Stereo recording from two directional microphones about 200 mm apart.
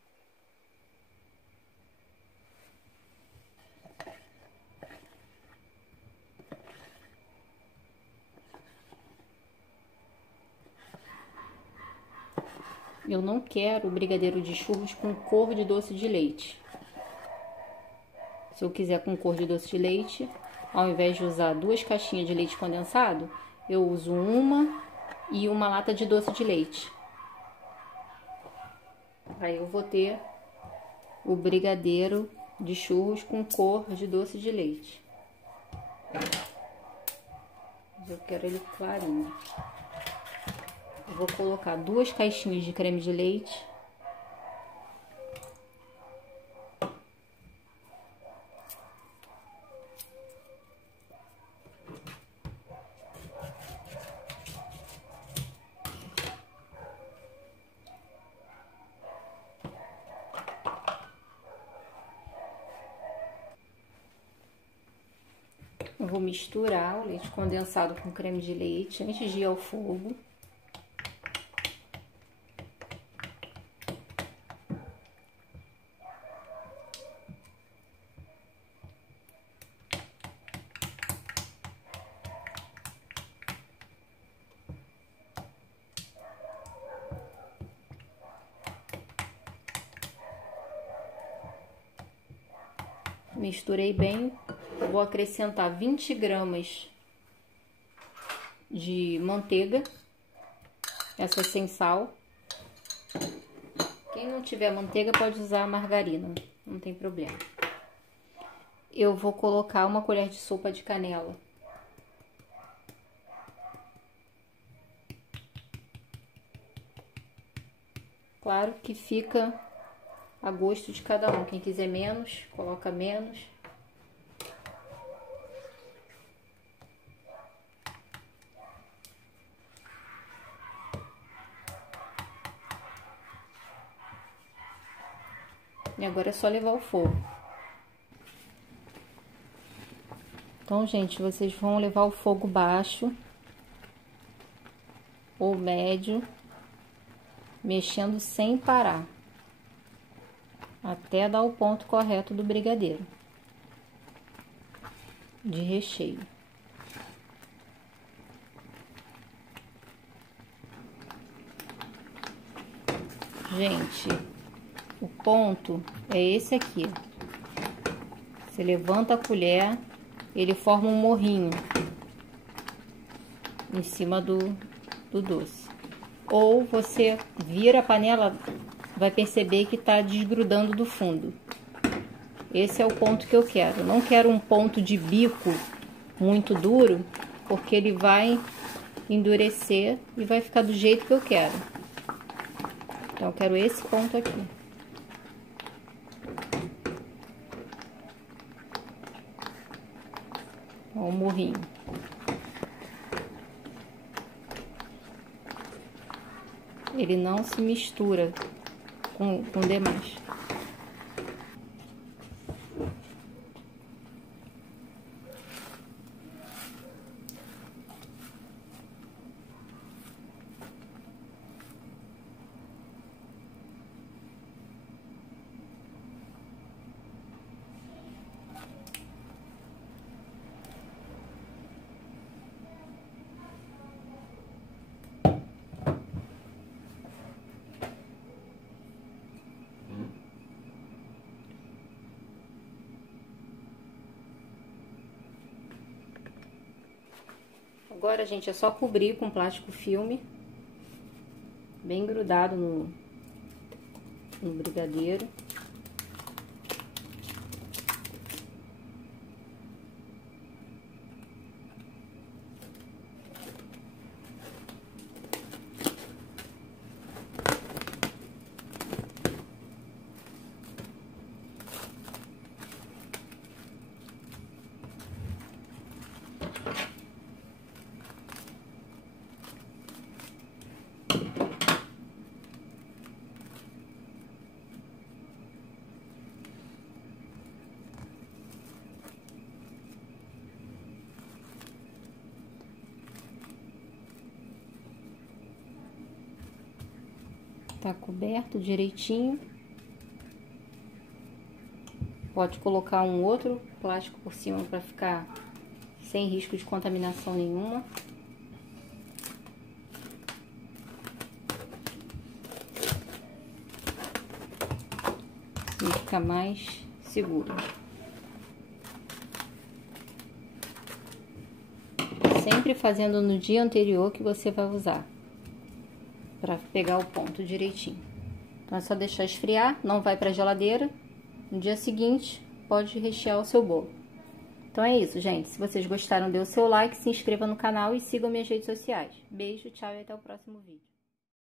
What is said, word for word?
Eu não quero o brigadeiro de churros com cor de doce de leite. Se eu quiser com cor de doce de leite, ao invés de usar duas caixinhas de leite condensado, eu uso uma e uma lata de doce de leite. Aí eu vou ter o brigadeiro de churros com cor de doce de leite. Eu quero ele clarinho. Eu vou colocar duas caixinhas de creme de leite. Eu vou misturar o leite condensado com creme de leite antes de ir ao fogo. Misturei bem, vou acrescentar vinte gramas de manteiga, essa sem sal. Quem não tiver manteiga pode usar margarina, não tem problema. Eu vou colocar uma colher de sopa de canela. Claro que fica a gosto de cada um. Quem quiser menos, coloca menos. E agora é só levar ao fogo. Então, gente, vocês vão levar o fogo baixo ou médio, mexendo sem parar, até dar o ponto correto do brigadeiro de recheio. Gente, o ponto é esse aqui. Você levanta a colher, ele forma um morrinho. em cima do, do doce. Ou você vira a panela, vai perceber que tá desgrudando do fundo. Esse é o ponto que eu quero. Não quero um ponto de bico muito duro, porque ele vai endurecer e vai ficar do jeito que eu quero. Então, eu quero esse ponto aqui. Ó, o morrinho. Ele não se mistura com, com o demais. Agora, gente, é só cobrir com plástico filme, bem grudado no, no brigadeiro. Tá coberto direitinho. Pode colocar um outro plástico por cima para ficar sem risco de contaminação nenhuma. E fica mais seguro. Sempre fazendo no dia anterior que você vai usar, para pegar o ponto direitinho. Então é só deixar esfriar, não vai para a geladeira. No dia seguinte, pode rechear o seu bolo. Então é isso, gente. Se vocês gostaram, dê o seu like, se inscreva no canal e sigam minhas redes sociais. Beijo, tchau e até o próximo vídeo.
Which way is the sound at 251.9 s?
35° left (ahead or behind).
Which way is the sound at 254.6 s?
30° left (ahead or behind).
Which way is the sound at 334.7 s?
10° left (ahead or behind).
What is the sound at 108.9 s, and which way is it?
A woman's voice, 30° left (ahead or behind).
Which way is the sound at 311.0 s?
20° left (ahead or behind).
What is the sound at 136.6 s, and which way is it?
Speech, 35° left (ahead or behind).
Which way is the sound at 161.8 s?
Centre (ahead or behind).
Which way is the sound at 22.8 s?
30° left (ahead or behind).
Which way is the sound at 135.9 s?
35° left (ahead or behind).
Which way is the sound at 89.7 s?
5° left (ahead or behind).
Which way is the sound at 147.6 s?
25° right (ahead or behind).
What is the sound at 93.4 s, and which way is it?
A woman's voice, 35° left (ahead or behind).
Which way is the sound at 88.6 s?
Centre (ahead or behind).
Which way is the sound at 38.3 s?
40° left (ahead or behind).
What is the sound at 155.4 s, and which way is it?
Speech, 25° right (ahead or behind).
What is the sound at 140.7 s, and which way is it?
Speech, 25° right (ahead or behind).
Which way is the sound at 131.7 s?
Centre (ahead or behind).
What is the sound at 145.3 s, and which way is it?
Speech, 25° right (ahead or behind).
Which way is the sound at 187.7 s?
35° right (ahead or behind).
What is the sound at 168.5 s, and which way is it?
Speech, 35° right (ahead or behind).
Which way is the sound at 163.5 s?
35° right (ahead or behind).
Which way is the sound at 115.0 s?
5° left (ahead or behind).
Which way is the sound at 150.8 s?
30° right (ahead or behind).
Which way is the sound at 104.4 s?
40° left (ahead or behind).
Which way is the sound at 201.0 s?
35° right (ahead or behind).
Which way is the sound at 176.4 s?
30° right (ahead or behind).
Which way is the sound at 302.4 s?
30° left (ahead or behind).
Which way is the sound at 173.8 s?
30° right (ahead or behind).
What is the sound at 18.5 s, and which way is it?
Speech, 30° left (ahead or behind).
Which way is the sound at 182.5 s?
35° right (ahead or behind).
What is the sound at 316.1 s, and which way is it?
Speech, 30° left (ahead or behind).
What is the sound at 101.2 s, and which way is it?
A woman's voice, 30° left (ahead or behind).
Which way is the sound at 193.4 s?
40° right (ahead or behind).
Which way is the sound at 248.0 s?
35° left (ahead or behind).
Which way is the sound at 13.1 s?
30° left (ahead or behind).